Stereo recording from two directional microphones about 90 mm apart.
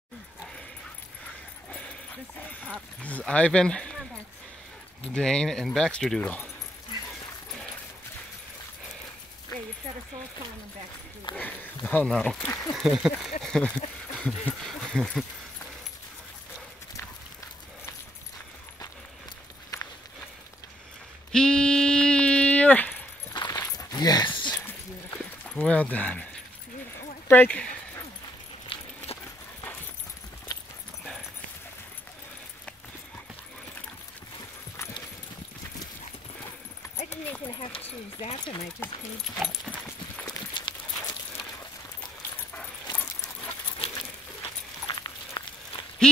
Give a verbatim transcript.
This is Ivan, Dane, and Baxter Doodle. Yeah, you set us all calling them Baxter Doodle. Oh no. Here! Yes! Well done. Break! I didn't even have to zap him, I just paid him.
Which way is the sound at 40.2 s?
50° left (ahead or behind).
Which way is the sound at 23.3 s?
55° left (ahead or behind).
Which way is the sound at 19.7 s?
40° left (ahead or behind).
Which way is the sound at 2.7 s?
15° left (ahead or behind).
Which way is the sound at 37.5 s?
90° left.